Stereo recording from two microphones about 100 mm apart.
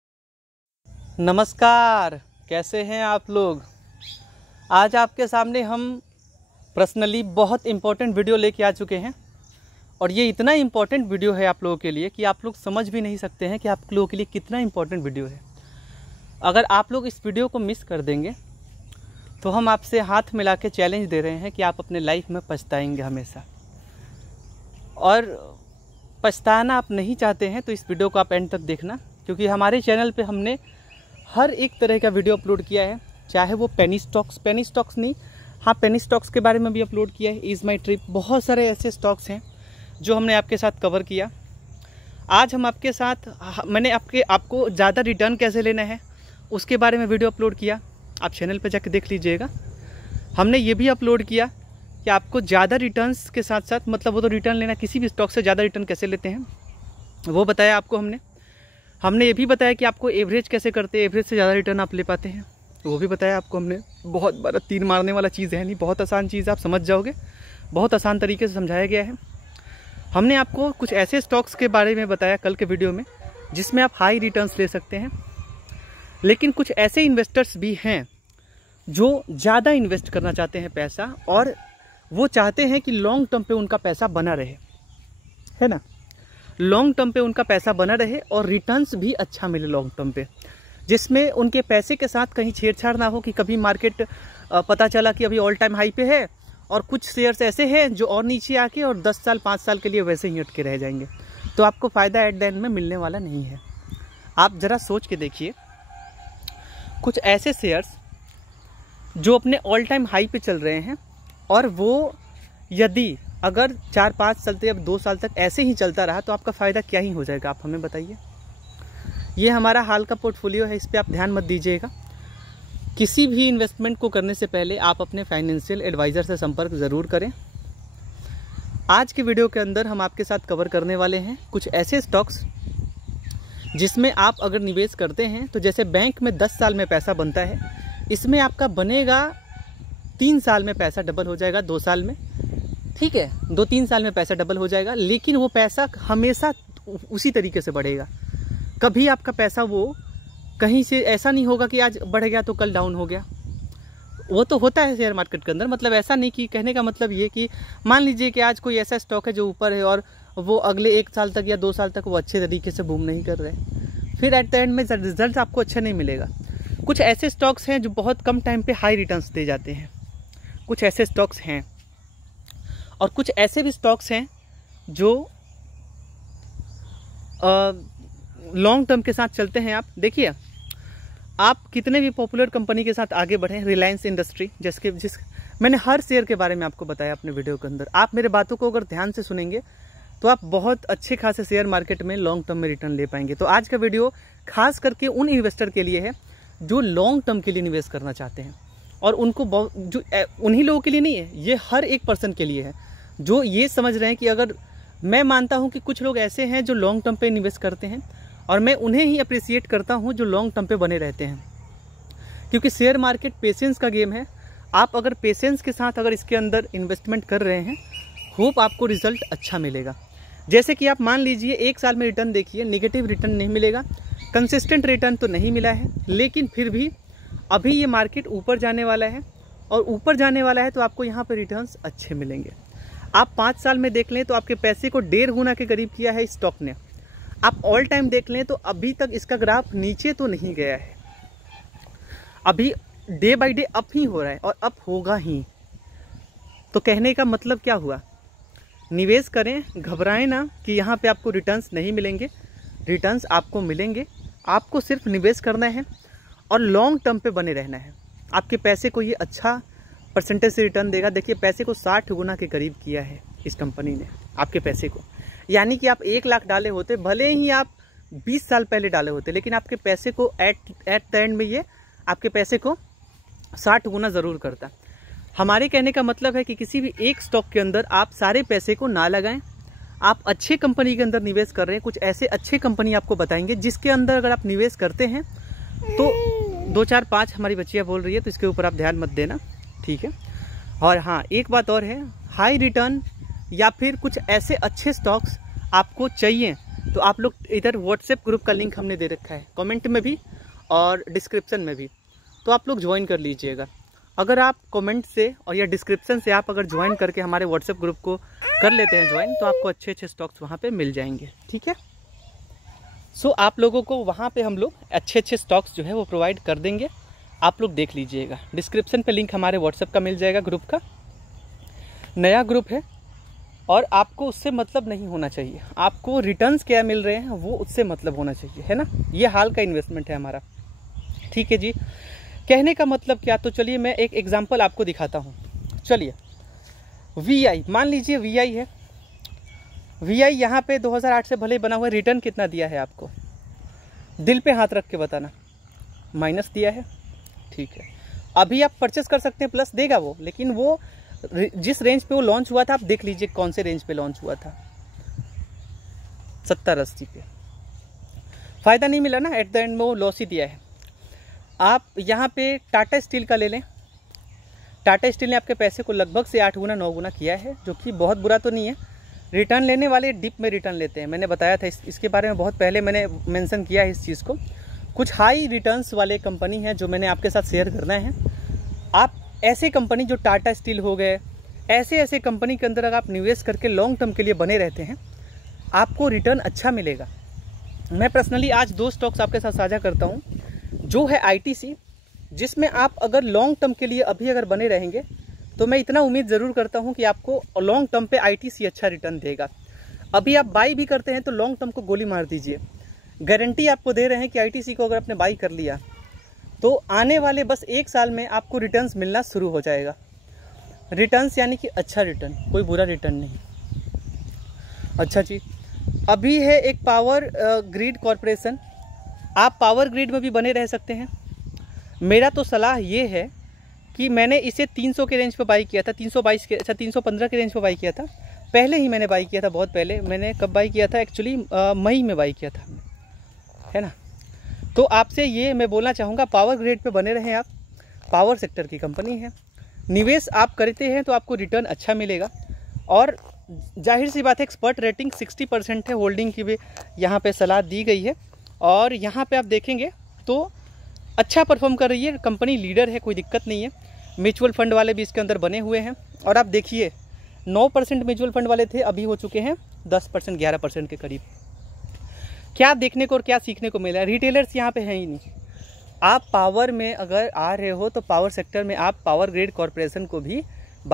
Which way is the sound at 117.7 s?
25° right (ahead or behind).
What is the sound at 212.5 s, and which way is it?
Speech, 35° right (ahead or behind).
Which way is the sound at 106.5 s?
15° right (ahead or behind).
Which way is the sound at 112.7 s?
20° right (ahead or behind).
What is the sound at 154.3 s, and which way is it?
Speech, 55° right (ahead or behind).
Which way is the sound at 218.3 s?
45° right (ahead or behind).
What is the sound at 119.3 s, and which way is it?
Speech, 35° right (ahead or behind).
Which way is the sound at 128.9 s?
35° right (ahead or behind).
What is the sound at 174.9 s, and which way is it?
Speech, 15° right (ahead or behind).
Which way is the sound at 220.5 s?
20° right (ahead or behind).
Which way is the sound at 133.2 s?
45° right (ahead or behind).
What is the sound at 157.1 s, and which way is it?
Speech, 40° right (ahead or behind).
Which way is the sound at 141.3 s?
40° right (ahead or behind).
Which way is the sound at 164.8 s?
30° right (ahead or behind).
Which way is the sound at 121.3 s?
40° right (ahead or behind).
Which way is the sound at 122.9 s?
45° right (ahead or behind).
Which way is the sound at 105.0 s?
15° right (ahead or behind).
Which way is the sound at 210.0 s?
40° right (ahead or behind).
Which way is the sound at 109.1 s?
20° right (ahead or behind).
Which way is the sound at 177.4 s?
15° right (ahead or behind).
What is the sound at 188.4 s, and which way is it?
Speech, 30° right (ahead or behind).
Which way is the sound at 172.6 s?
Centre (ahead or behind).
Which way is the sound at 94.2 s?
20° right (ahead or behind).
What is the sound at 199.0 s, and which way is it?
Speech, 50° right (ahead or behind).